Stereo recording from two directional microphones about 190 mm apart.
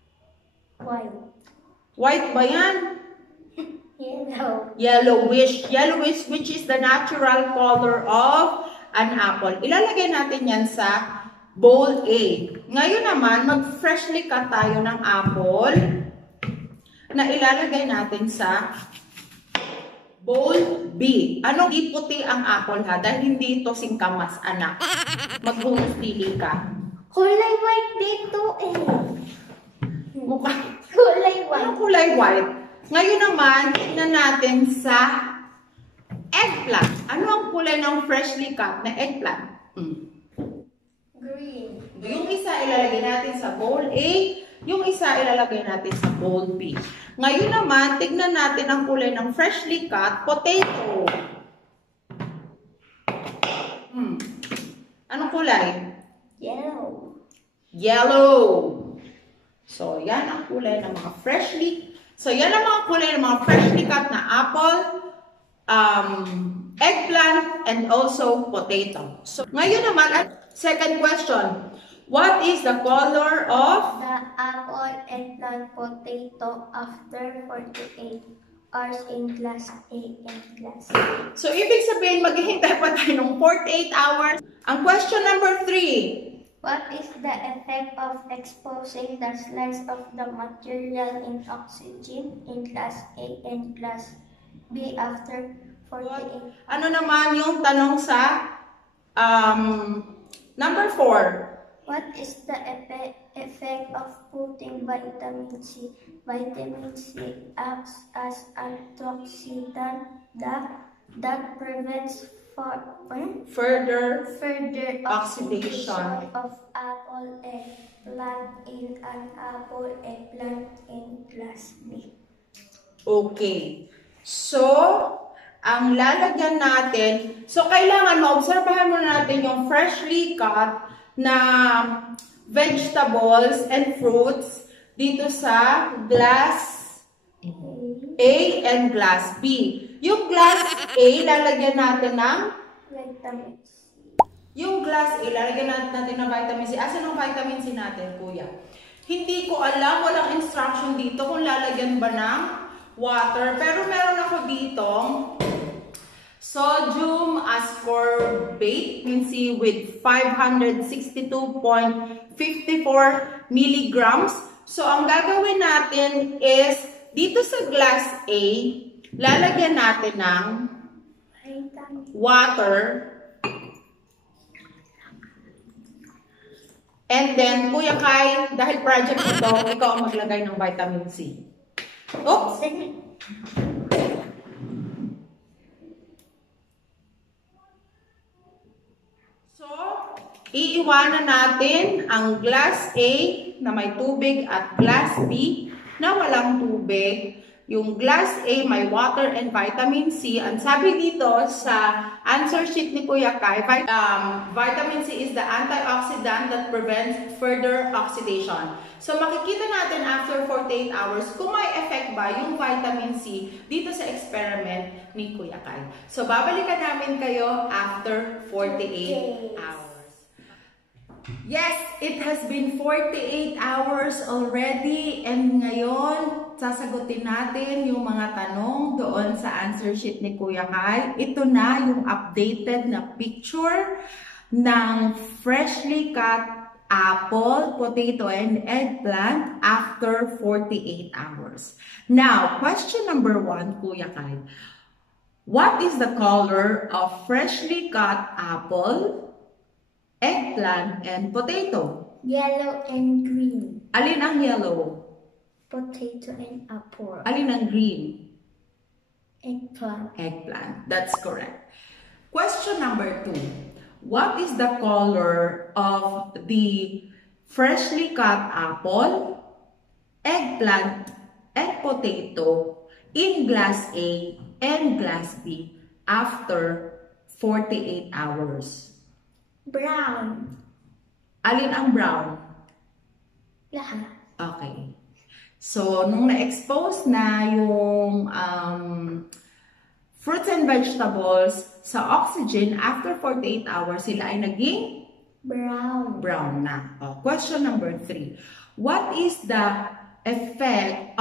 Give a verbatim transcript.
White. White ba yan? Yellow. Yellowish. Yellowish, which is the natural color of an apple. Ilalagay natin yan sa bowl A. Ngayon naman, mag-freshly cut tayo ng apple na ilalagay natin sa bowl B. Ano? Di puti ang apple ha, dahil hindi ito singkamas, anak. Maghunos dili ka. Kulay white dito eh. Mukha. Kulay white. Ano kulay white? Ngayon naman, tingnan natin sa eggplant. Ano ang kulay ng freshly cut na eggplant? Hmm. Green. Yung isa ilalagay natin sa bowl A, yung isa ilalagay natin sa bowl B. Ngayon naman, tingnan natin ang kulay ng freshly cut potato. Hmm. Anong kulay? Yellow. Yellow. So, yan ang kulay ng mga freshly So, yan ang mga kulay ng mga freshly cut na apple, um, eggplant, and also potato. So, ngayon naman, second question. What is the color of the apple, eggplant, potato after forty-eight hours in class A and class B? So, ibig sabihin, maghihintay pa tayo ng forty-eight hours. Ang question number three. What is the effect of exposing the slice of the material in oxygen in class A and class B after forty-eight? Ano naman yung tanong sa um, number four? What is the effect of putting vitamin C? Vitamin C acts as antioxidant that, that prevents For, further, further oxidation. oxidation of apple eggplant in an apple eggplant in class B. Okay. So, ang lalagyan natin, so kailangan maobserbahan muna natin yung freshly cut na vegetables and fruits dito sa glass A and glass B. Yung glass A, lalagyan natin ng vitamin C. Yung glass A, lalagyan natin ng vitamin C. Asan ang vitamin C natin, kuya? Hindi ko alam, walang instruction dito kung lalagyan ba ng water. Pero meron ako dito Sodium ascorbate means with five hundred sixty-two point five four milligrams. So, ang gagawin natin is, dito sa glass A, lalagyan natin ng water. And then, Kuya Kai, dahil project ito, ikaw ang maglagay ng vitamin C. Oops! So, iiwanan natin ang glass A na may tubig at glass B na walang tubig. Yung glass A may water and vitamin C. Ang sabi dito sa answer sheet ni Kuya Kai, um, vitamin C is the antioxidant that prevents further oxidation. So makikita natin after forty-eight hours kung may effect ba yung vitamin C dito sa experiment ni Kuya Kai. So babalikan namin kayo after forty-eight hours. Yes, it has been forty-eight hours already and ngayon sasagutin natin yung mga tanong doon sa answer sheet ni Kuya Kai. Ito na yung updated na picture ng freshly cut apple, potato, and eggplant after forty-eight hours. Now, question number one, Kuya Kai. What is the color of freshly cut apple, eggplant, and potato? Yellow and green. Alin ang yellow? Potato and apple. Alin ang green? Eggplant. Eggplant. That's correct. Question number two. What is the color of the freshly cut apple, eggplant, and potato in glass A and glass B after forty-eight hours? Brown. Alin ang brown? Lahat. Okay. So, nung na-expose na yung um, fruits and vegetables sa oxygen, after forty-eight hours, sila ay naging brown. Brown na. Oh, question number three. What is the effect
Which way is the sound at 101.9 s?
15° right (ahead or behind).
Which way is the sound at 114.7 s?
15° right (ahead or behind).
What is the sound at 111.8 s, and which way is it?
A woman's voice, 15° right (ahead or behind).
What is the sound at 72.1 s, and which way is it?
A woman's voice, centre (ahead or behind).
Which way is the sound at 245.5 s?
10° left (ahead or behind).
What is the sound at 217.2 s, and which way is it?
A woman's voice, 5° left (ahead or behind).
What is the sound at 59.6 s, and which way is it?
Speech, 10° left (ahead or behind).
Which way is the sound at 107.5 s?
15° right (ahead or behind).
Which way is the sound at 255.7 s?
20° right (ahead or behind).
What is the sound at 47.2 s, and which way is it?
A woman's voice, 5° left (ahead or behind).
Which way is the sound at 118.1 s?
20° right (ahead or behind).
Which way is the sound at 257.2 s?
10° left (ahead or behind).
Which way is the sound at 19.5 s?
5° left (ahead or behind).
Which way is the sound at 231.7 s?
10° left (ahead or behind).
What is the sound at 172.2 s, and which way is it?
A woman's voice, 5° left (ahead or behind).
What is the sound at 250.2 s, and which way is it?
A woman's voice, 10° left (ahead or behind).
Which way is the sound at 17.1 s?
5° left (ahead or behind).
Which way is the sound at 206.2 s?
5° left (ahead or behind).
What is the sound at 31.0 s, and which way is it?
Child singing, 15° right (ahead or behind).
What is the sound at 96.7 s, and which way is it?
A woman's voice, 5° left (ahead or behind).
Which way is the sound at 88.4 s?
20° right (ahead or behind).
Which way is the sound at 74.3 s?
20° right (ahead or behind).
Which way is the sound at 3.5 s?
10° right (ahead or behind).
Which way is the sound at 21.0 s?
5° left (ahead or behind).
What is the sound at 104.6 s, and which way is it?
A woman's voice, 15° right (ahead or behind).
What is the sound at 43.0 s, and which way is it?
A woman's voice, 10° left (ahead or behind).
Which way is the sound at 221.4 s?
10° left (ahead or behind).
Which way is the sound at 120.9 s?
10° right (ahead or behind).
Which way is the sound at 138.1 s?
Centre (ahead or behind).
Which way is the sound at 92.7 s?
15° right (ahead or behind).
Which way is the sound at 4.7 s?
5° left (ahead or behind).